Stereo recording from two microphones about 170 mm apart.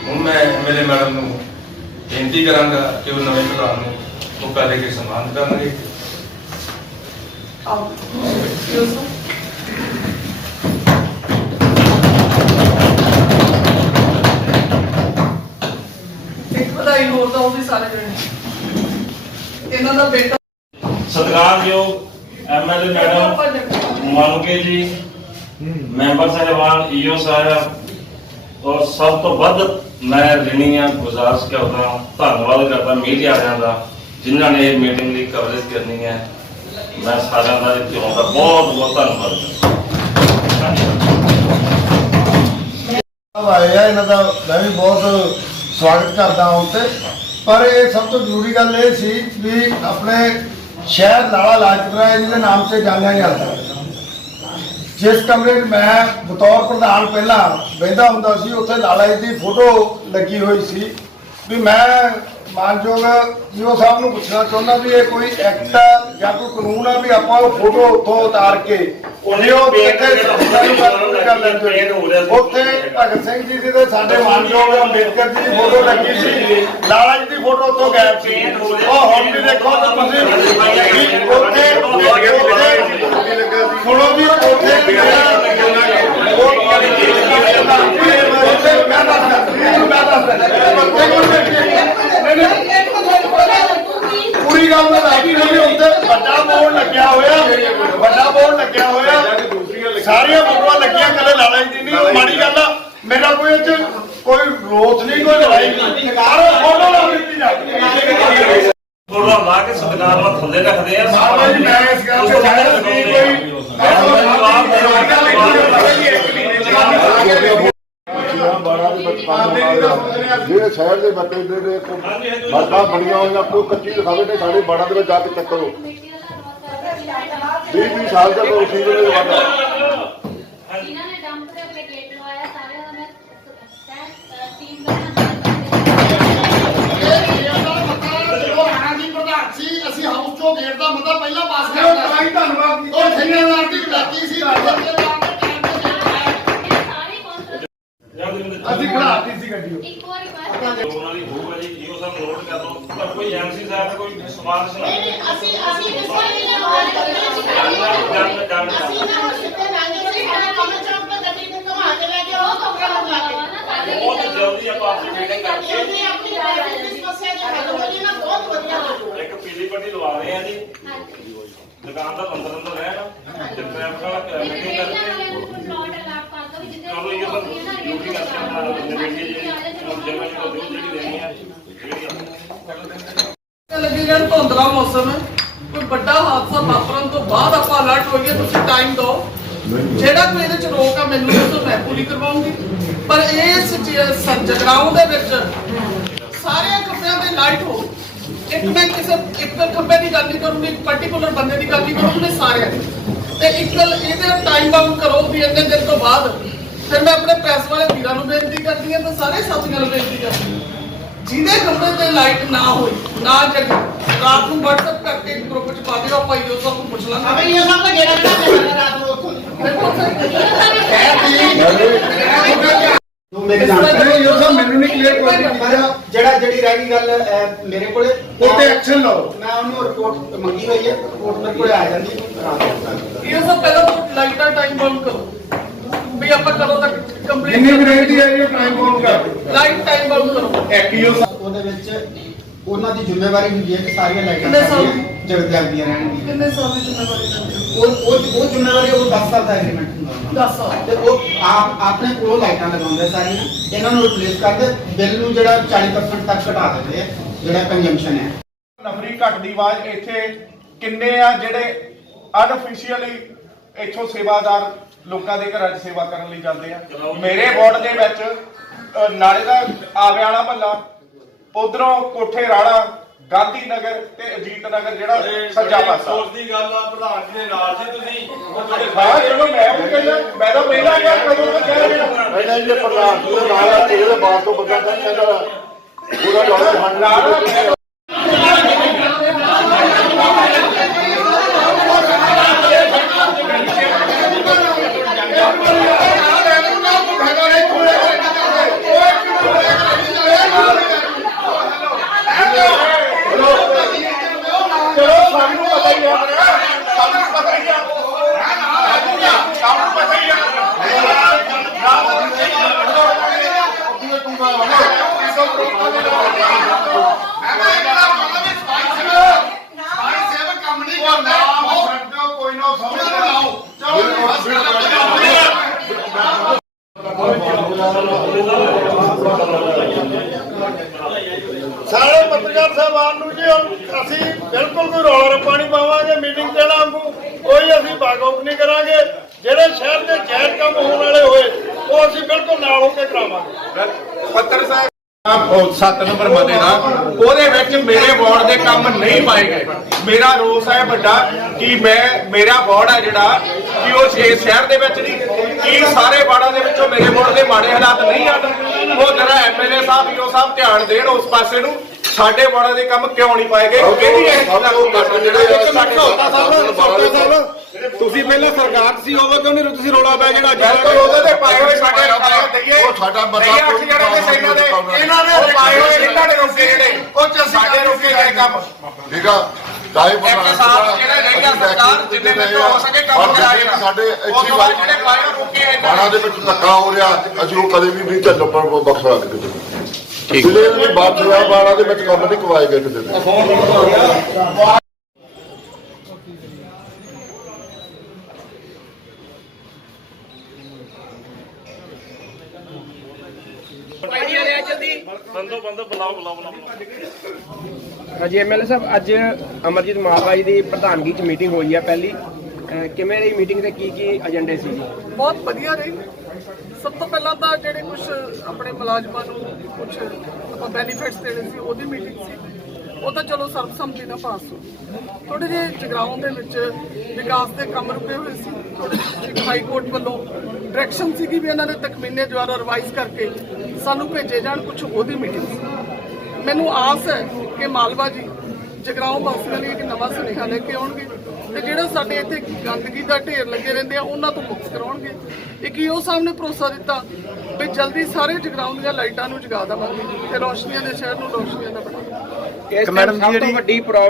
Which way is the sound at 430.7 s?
10° left (ahead or behind).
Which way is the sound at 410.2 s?
80° left.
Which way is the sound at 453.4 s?
85° left.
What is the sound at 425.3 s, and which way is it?
A man's voice, 10° left (ahead or behind).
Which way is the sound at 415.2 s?
15° left (ahead or behind).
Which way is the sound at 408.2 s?
70° left (ahead or behind).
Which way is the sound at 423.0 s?
10° left (ahead or behind).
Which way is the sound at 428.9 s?
30° left (ahead or behind).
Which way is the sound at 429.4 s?
10° left (ahead or behind).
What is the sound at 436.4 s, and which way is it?
Speech, 10° left (ahead or behind).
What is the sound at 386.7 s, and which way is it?
A man's voice, 5° right (ahead or behind).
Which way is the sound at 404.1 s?
75° right (ahead or behind).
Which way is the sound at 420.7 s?
10° left (ahead or behind).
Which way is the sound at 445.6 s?
5° left (ahead or behind).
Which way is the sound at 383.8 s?
Centre (ahead or behind).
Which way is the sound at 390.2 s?
5° right (ahead or behind).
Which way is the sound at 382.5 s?
20° right (ahead or behind).